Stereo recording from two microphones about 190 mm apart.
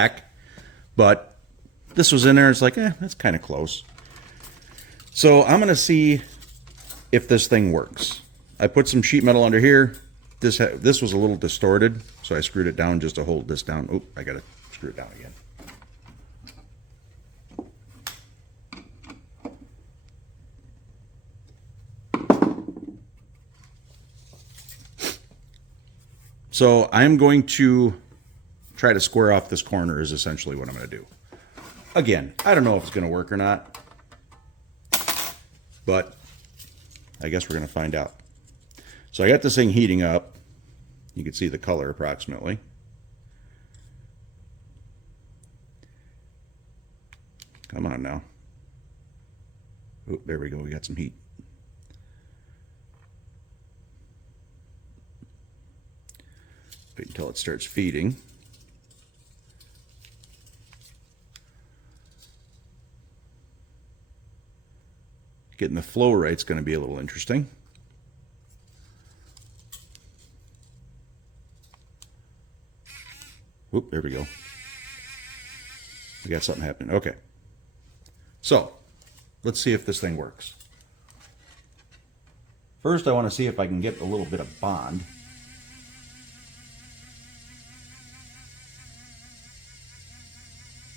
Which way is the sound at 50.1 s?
50° right (ahead or behind).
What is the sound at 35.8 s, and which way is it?
Speech, 65° right (ahead or behind).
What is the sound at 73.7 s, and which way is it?
Speech, 40° right (ahead or behind).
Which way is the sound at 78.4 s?
70° right (ahead or behind).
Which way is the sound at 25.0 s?
70° right (ahead or behind).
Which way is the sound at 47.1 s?
45° right (ahead or behind).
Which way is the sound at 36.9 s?
45° right (ahead or behind).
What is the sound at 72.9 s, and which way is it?
Bird, 15° right (ahead or behind).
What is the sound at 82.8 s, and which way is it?
Speech, 35° right (ahead or behind).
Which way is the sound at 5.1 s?
55° right (ahead or behind).